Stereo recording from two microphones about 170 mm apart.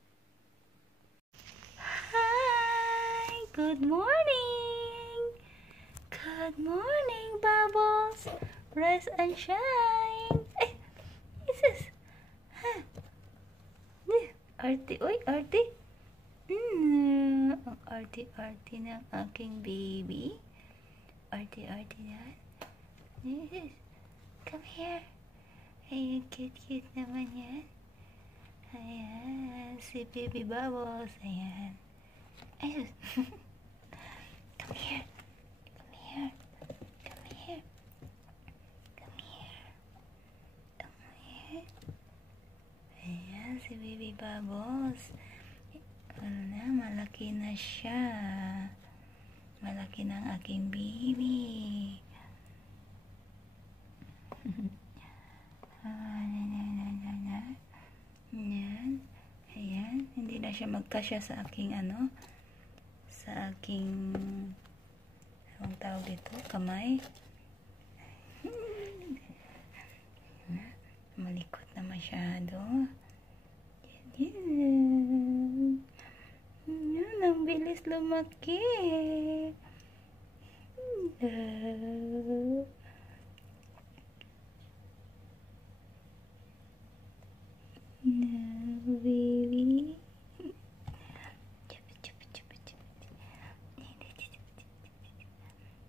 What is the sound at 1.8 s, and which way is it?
Female singing, centre (ahead or behind).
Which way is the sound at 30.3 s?
20° right (ahead or behind).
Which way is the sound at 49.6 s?
Centre (ahead or behind).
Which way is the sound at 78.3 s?
10° left (ahead or behind).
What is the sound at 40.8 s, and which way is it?
Whispering, 5° left (ahead or behind).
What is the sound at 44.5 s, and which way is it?
Speech, 5° left (ahead or behind).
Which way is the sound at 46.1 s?
Centre (ahead or behind).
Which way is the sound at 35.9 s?
5° left (ahead or behind).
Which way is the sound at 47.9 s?
5° left (ahead or behind).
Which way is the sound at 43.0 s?
5° left (ahead or behind).